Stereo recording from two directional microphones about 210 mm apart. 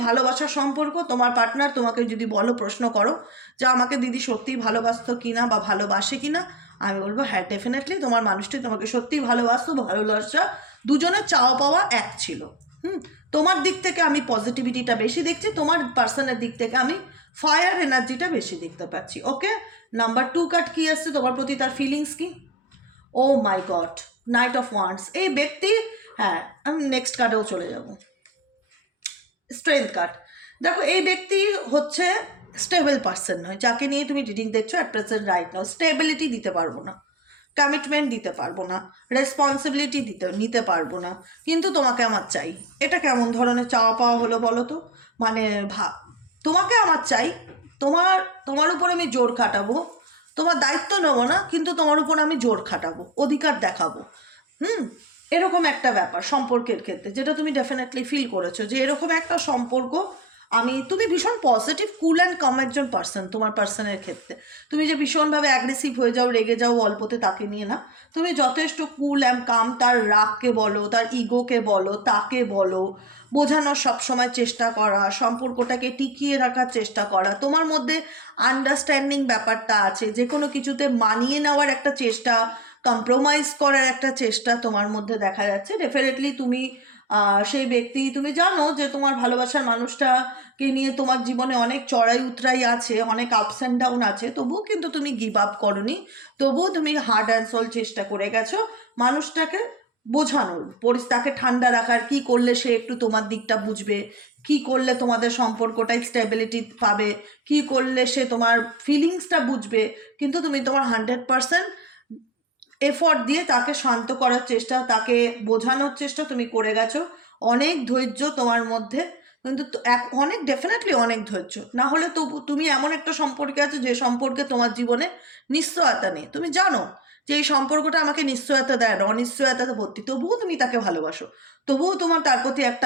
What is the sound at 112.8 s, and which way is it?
A woman's voice, 50° right (ahead or behind).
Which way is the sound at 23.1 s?
45° right (ahead or behind).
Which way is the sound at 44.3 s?
45° right (ahead or behind).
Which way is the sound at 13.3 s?
50° right (ahead or behind).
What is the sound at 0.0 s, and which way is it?
Speech, 45° right (ahead or behind).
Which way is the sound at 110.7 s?
50° right (ahead or behind).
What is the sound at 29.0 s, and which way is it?
Speech, 50° right (ahead or behind).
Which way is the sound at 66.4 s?
45° right (ahead or behind).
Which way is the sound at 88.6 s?
45° right (ahead or behind).